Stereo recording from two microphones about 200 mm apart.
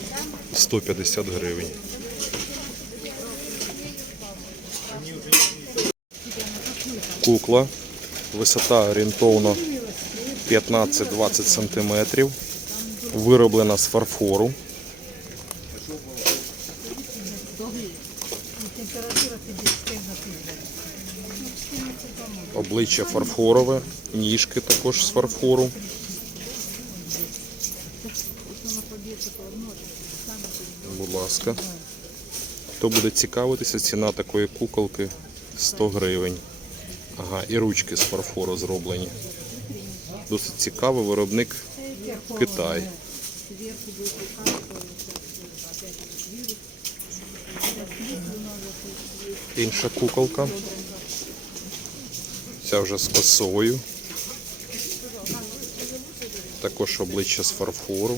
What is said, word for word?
сто п'ятдесят гривень. Кукла. Висота орієнтовно п'ятнадцять-двадцять сантиметрів. Вироблена з фарфору. Обличчя фарфорове, ніжки також з фарфору. Будь ласка. Хто буде цікавитися, ціна такої куколки сто гривень. Ага, і ручки з фарфору зроблені. Досить цікавий виробник Китай. Інша куколка. Ця вже з косою. Також обличчя з фарфору.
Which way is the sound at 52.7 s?
10° right (ahead or behind).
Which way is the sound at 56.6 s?
10° right (ahead or behind).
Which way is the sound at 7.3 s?
10° right (ahead or behind).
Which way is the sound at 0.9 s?
Centre (ahead or behind).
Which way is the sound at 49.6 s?
15° right (ahead or behind).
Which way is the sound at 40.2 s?
20° right (ahead or behind).